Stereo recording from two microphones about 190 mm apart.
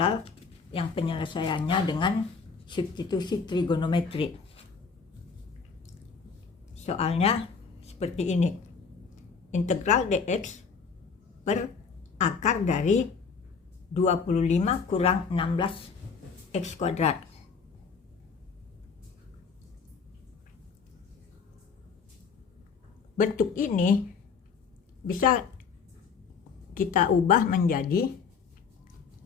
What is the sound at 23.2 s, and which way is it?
Speech, 45° left (ahead or behind).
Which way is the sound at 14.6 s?
35° left (ahead or behind).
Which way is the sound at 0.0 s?
30° left (ahead or behind).